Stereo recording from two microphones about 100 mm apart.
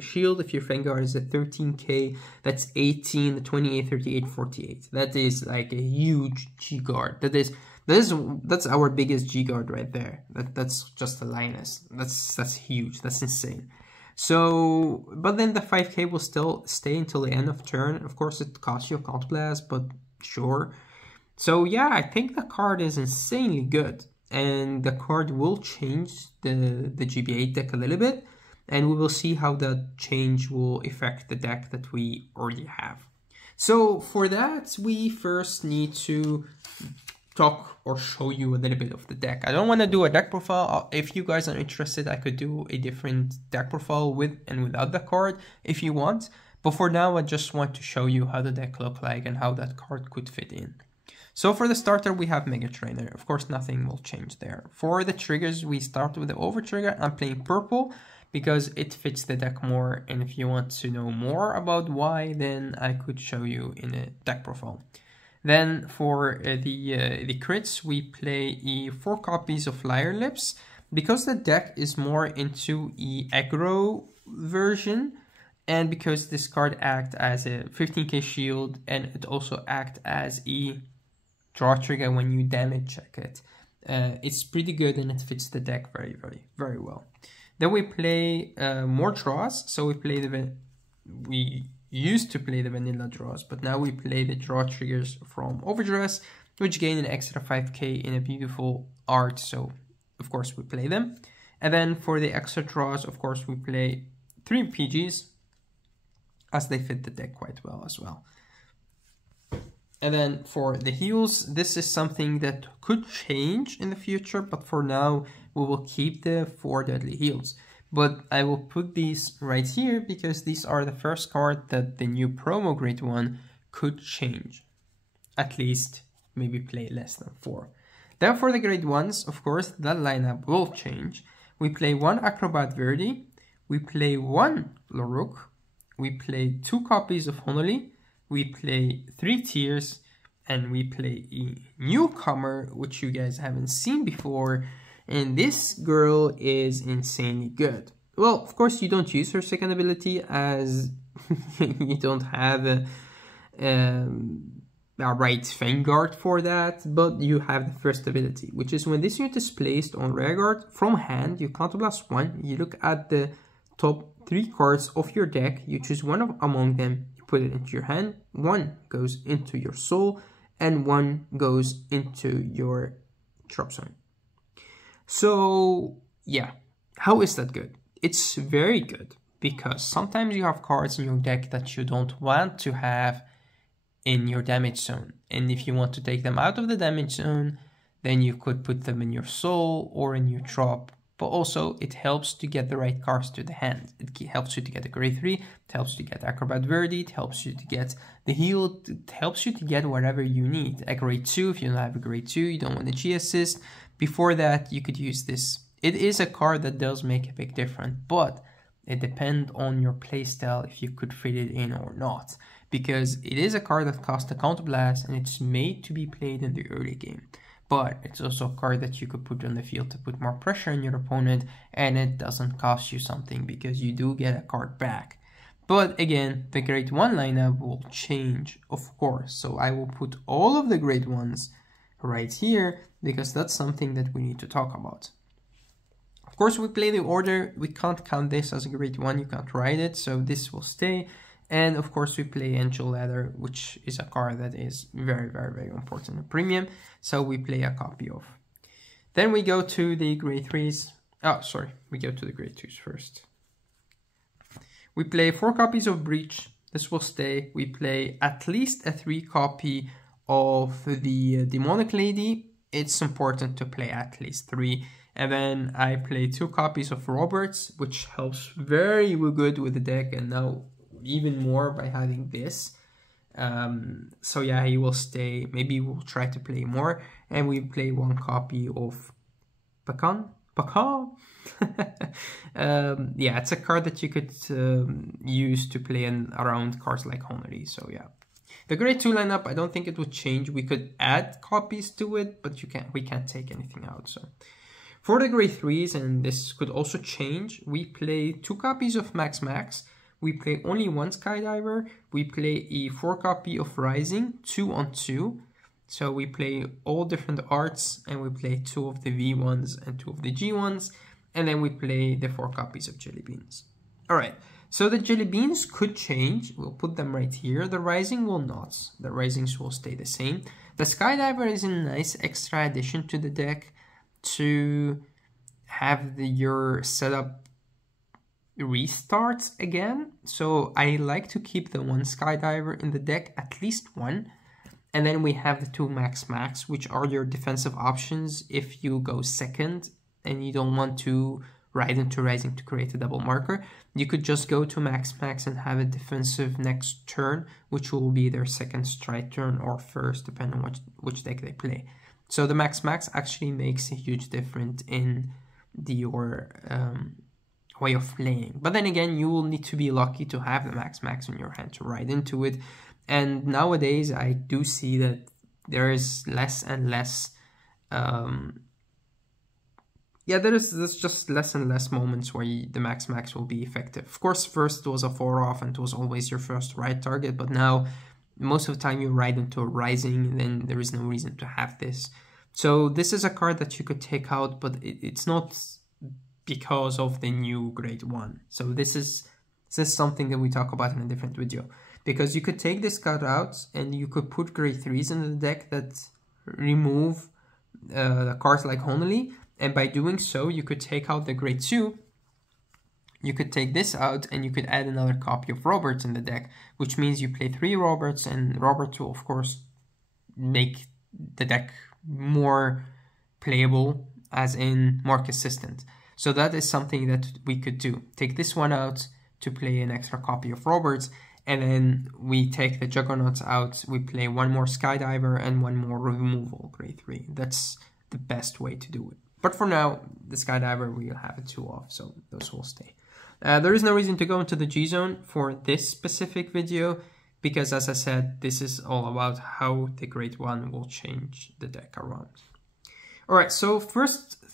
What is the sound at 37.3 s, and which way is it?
Speech, 85° left.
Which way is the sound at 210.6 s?
15° left (ahead or behind).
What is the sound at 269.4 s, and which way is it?
Speech, centre (ahead or behind).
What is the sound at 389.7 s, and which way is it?
Speech, 30° left (ahead or behind).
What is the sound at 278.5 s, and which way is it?
Speech, 20° right (ahead or behind).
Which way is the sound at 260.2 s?
25° right (ahead or behind).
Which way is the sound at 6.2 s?
30° left (ahead or behind).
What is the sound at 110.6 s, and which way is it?
Speech, 40° left (ahead or behind).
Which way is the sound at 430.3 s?
20° left (ahead or behind).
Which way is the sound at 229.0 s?
40° left (ahead or behind).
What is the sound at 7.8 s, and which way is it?
Speech, 30° left (ahead or behind).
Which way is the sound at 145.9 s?
35° right (ahead or behind).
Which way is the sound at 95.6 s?
10° right (ahead or behind).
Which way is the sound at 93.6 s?
25° left (ahead or behind).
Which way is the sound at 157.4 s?
25° right (ahead or behind).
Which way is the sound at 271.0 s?
50° left (ahead or behind).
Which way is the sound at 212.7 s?
5° left (ahead or behind).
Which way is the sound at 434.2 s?
5° left (ahead or behind).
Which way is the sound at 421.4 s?
5° left (ahead or behind).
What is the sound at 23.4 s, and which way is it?
Speech, 10° left (ahead or behind).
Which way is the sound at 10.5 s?
30° left (ahead or behind).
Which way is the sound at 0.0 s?
10° left (ahead or behind).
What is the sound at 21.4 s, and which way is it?
Speech, 15° left (ahead or behind).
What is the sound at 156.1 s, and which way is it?
Speech, 20° right (ahead or behind).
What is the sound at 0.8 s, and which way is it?
Speech, 30° left (ahead or behind).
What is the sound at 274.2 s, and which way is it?
Speech, 20° left (ahead or behind).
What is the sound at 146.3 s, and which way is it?
Speech, 20° right (ahead or behind).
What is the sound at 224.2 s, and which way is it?
Speech, 5° right (ahead or behind).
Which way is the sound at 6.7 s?
10° left (ahead or behind).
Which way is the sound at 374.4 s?
Centre (ahead or behind).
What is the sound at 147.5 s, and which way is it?
Speech, 35° right (ahead or behind).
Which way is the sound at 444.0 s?
15° left (ahead or behind).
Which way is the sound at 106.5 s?
Centre (ahead or behind).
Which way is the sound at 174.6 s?
25° right (ahead or behind).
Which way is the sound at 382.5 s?
5° right (ahead or behind).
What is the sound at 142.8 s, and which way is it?
Speech, 10° right (ahead or behind).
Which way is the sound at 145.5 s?
20° right (ahead or behind).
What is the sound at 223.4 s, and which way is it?
Speech, 15° right (ahead or behind).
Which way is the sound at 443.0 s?
40° left (ahead or behind).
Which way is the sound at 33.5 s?
30° left (ahead or behind).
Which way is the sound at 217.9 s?
15° left (ahead or behind).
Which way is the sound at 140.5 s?
20° left (ahead or behind).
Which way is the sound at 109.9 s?
90° left.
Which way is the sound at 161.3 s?
30° right (ahead or behind).